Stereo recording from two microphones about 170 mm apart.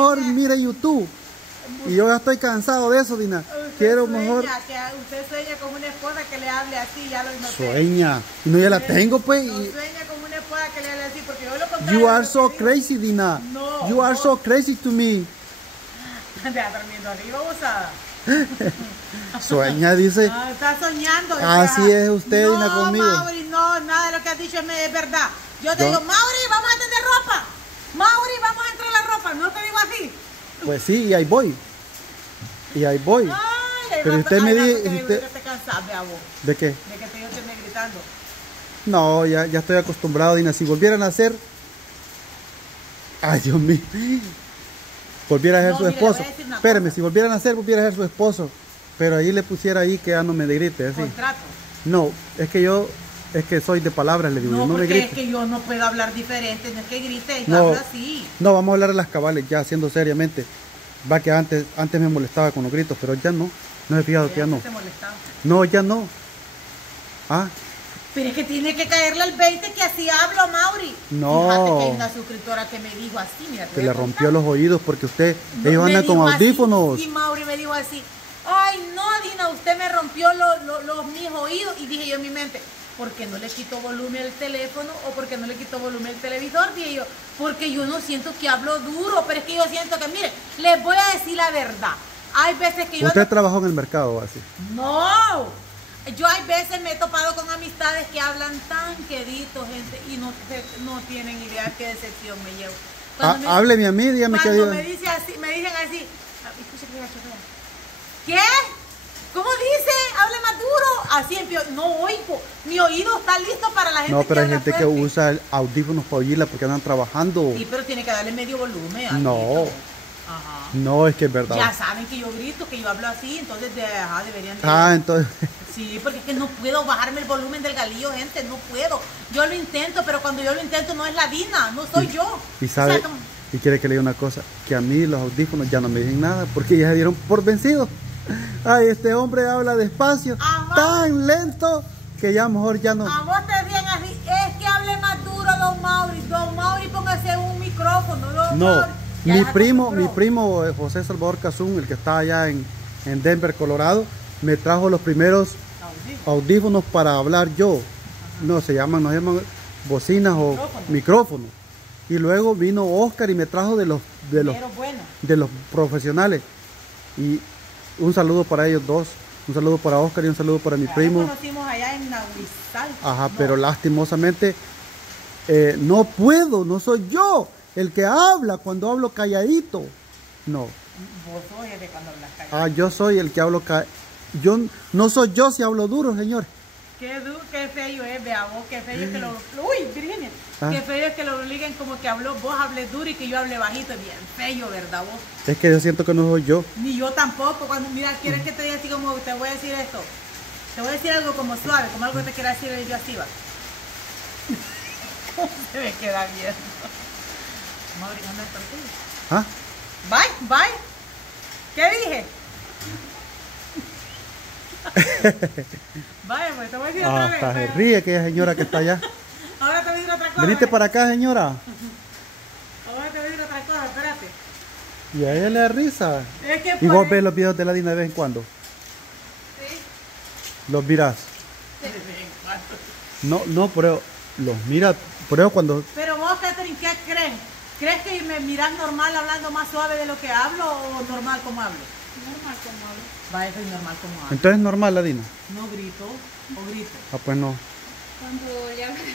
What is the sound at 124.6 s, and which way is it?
Speech, 25° right (ahead or behind).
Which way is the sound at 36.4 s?
20° right (ahead or behind).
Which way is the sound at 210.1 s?
5° right (ahead or behind).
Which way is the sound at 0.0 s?
25° right (ahead or behind).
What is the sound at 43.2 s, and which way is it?
Speech, 25° right (ahead or behind).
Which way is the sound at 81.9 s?
5° left (ahead or behind).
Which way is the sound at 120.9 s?
25° right (ahead or behind).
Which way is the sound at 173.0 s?
25° right (ahead or behind).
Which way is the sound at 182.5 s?
15° right (ahead or behind).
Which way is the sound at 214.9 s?
20° right (ahead or behind).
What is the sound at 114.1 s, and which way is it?
Speech, 20° right (ahead or behind).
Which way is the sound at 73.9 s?
20° right (ahead or behind).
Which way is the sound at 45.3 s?
25° right (ahead or behind).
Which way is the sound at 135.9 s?
20° right (ahead or behind).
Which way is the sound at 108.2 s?
Centre (ahead or behind).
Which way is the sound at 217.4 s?
15° right (ahead or behind).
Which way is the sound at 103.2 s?
20° right (ahead or behind).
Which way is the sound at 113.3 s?
Centre (ahead or behind).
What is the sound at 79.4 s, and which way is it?
Speech, 5° left (ahead or behind).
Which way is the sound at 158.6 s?
20° right (ahead or behind).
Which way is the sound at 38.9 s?
20° right (ahead or behind).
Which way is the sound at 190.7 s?
5° right (ahead or behind).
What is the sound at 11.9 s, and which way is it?
Speech, 25° right (ahead or behind).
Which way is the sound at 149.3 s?
25° right (ahead or behind).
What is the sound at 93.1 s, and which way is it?
Speech, 20° right (ahead or behind).